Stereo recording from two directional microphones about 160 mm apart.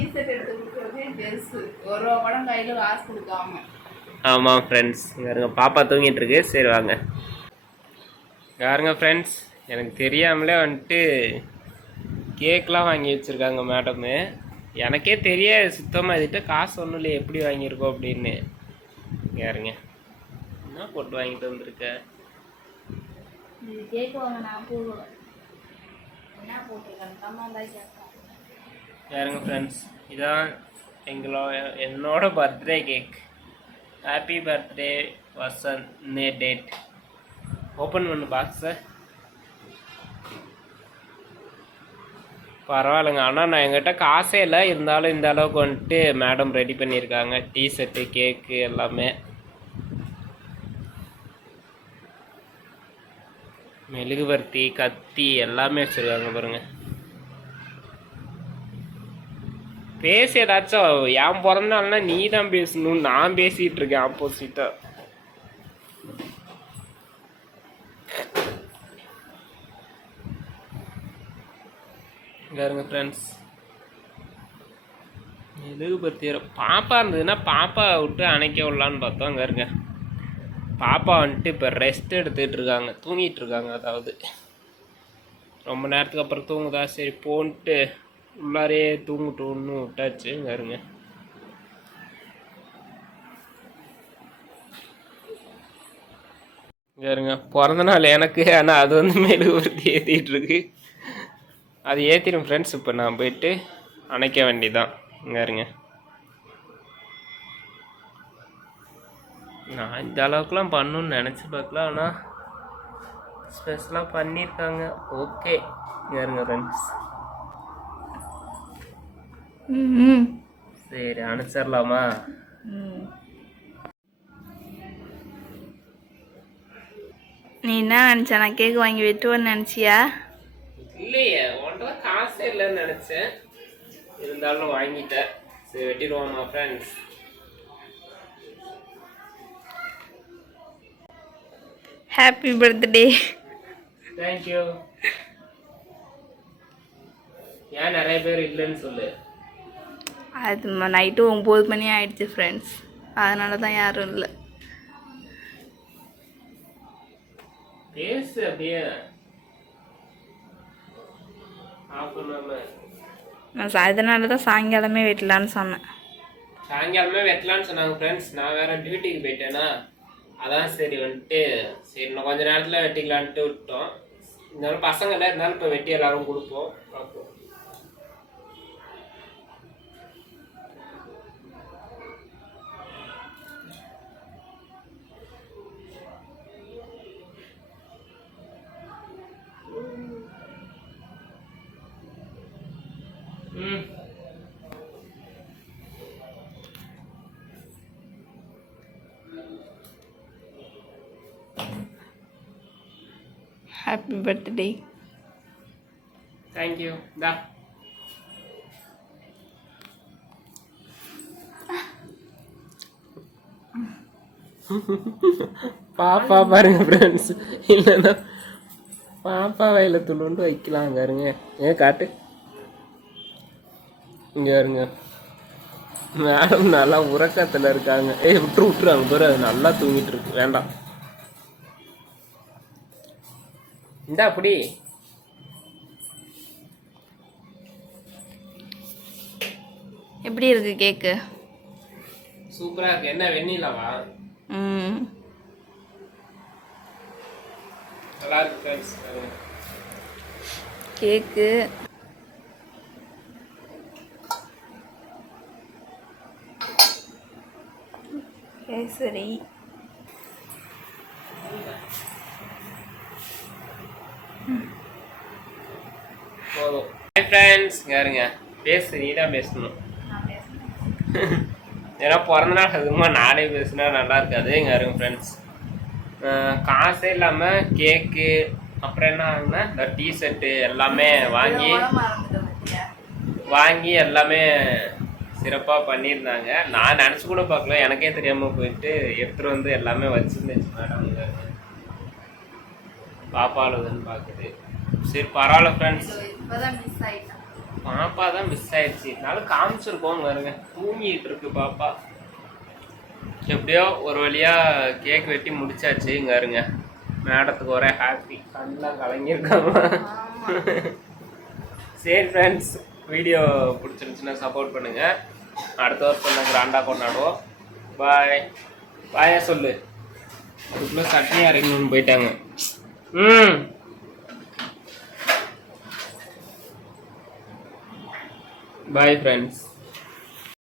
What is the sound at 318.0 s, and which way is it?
Speech, 10° left (ahead or behind).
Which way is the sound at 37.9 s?
10° left (ahead or behind).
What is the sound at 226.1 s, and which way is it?
A woman's voice, 30° right (ahead or behind).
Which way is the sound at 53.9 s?
10° left (ahead or behind).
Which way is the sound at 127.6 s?
Centre (ahead or behind).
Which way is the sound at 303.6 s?
Centre (ahead or behind).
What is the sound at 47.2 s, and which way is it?
Speech, 15° left (ahead or behind).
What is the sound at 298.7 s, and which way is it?
A man's voice, centre (ahead or behind).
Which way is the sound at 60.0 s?
10° left (ahead or behind).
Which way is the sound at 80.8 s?
10° left (ahead or behind).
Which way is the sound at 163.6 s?
Centre (ahead or behind).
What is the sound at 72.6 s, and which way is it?
Speech, 5° left (ahead or behind).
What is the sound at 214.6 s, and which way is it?
A woman's voice, 25° right (ahead or behind).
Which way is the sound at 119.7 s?
Centre (ahead or behind).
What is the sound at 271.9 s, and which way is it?
A man's voice, 5° left (ahead or behind).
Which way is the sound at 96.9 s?
5° left (ahead or behind).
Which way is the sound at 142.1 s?
5° left (ahead or behind).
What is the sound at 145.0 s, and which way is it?
Speech, 5° left (ahead or behind).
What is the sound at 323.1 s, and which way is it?
Speech, 5° right (ahead or behind).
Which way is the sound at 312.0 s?
15° left (ahead or behind).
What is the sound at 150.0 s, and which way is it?
A woman's voice, 5° left (ahead or behind).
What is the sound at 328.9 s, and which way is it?
A man's voice, 30° right (ahead or behind).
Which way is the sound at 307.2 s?
Centre (ahead or behind).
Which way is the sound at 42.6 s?
10° left (ahead or behind).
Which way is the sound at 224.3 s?
30° right (ahead or behind).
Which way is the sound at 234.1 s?
15° right (ahead or behind).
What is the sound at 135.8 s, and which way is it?
Speech, 35° left (ahead or behind).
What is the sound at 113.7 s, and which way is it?
Speech, 15° left (ahead or behind).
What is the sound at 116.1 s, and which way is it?
Speech, 20° left (ahead or behind).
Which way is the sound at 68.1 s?
5° left (ahead or behind).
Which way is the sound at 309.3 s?
10° right (ahead or behind).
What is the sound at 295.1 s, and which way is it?
A man's voice, 5° left (ahead or behind).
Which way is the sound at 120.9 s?
20° left (ahead or behind).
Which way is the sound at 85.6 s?
5° right (ahead or behind).